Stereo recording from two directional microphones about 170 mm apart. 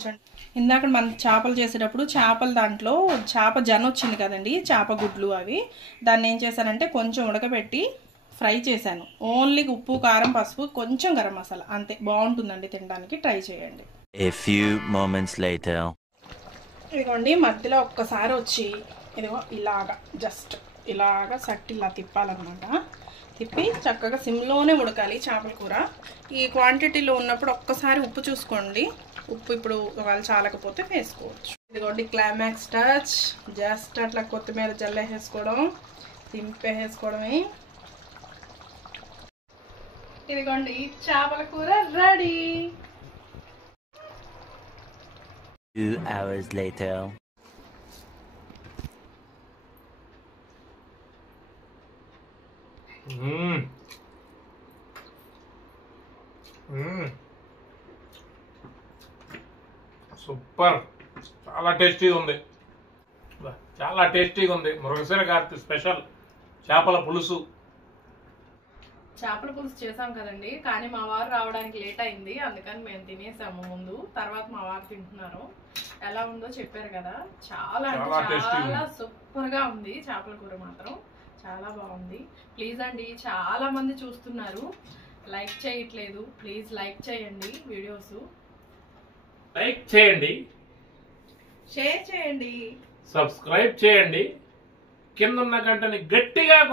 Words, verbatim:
ఇందాక మనం చేపలు చేసేటప్పుడు చేపల దాంట్లో చేప జన వచ్చింది కదండి, చేప గుడ్లు అవి. దాన్ని ఏం చేశానంటే కొంచెం ఉడకబెట్టి ఫ్రై చేశాను. ఓన్లీ ఉప్పు కారం పసుపు కొంచెం గరం మసాలా అంతే. బాగుంటుందండి తినడానికి, ట్రై చేయండి. A few moments later. ఇదిగోండి మధ్యలో ఒక్కసారి వచ్చి ఇదిగో ఇలాగా జస్ట్ ఇలాగా సట్టి ఇలా తిప్పాలన్నమాట. తిప్పి చక్కగా సిమ్లోనే ఉడకాలి చేపల కూర. ఈ క్వాంటిటీలో ఉన్నప్పుడు ఒక్కసారి ఉప్పు చూసుకోండి. ఉప్పు ఇప్పుడు వాళ్ళు చాలకపోతే వేసుకోవచ్చు. ఇదిగోండి క్లైమాక్స్ టచ్, జస్ట్ అట్లా కొత్తిమీర జల్లేసేసుకోవడం, తింపేసేసుకోవడమే. ఇదిగోండి చేపల కూర ready. Two hours later. Mmm. Mmm. Super, చాలా టేస్టీగా ఉంది, చాలా టేస్టీగా ఉంది. మృగశిర కార్తీ స్పెషల్ చేపల పులుసు. చేపల పులుసు చేసాం కదండి, కానీ మా వారు రావడానికి లేట్ అయింది, అందుకని మేము తినేసాము ముందు. తర్వాత మా వారు తింటున్నారు. ఎలా ఉందో చెప్పారు కదా, చాలా అంటే చాలా సూపర్ గా ఉంది. చేపల కూర మాత్రం చాలా బాగుంది. ప్లీజ్ అండి, చాలా మంది చూస్తున్నారు, లైక్ చేయట్లేదు. ప్లీజ్ లైక్ చేయండి, వీడియోస్ లైక్ చేయండి, షేర్ చేయండి, సబ్స్క్రైబ్ చేయండి, కింద ఉన్న గంటని గట్టిగా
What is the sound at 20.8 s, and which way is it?
Speech, 45° right (ahead or behind).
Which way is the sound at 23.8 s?
30° right (ahead or behind).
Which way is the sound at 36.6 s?
55° right (ahead or behind).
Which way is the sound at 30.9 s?
55° right (ahead or behind).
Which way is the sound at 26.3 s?
60° right (ahead or behind).